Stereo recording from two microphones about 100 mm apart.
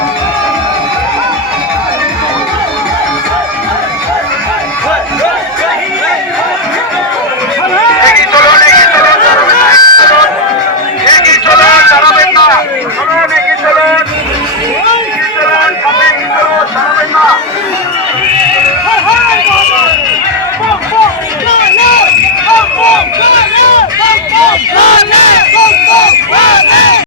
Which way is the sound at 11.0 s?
40° left (ahead or behind).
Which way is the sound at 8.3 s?
40° left (ahead or behind).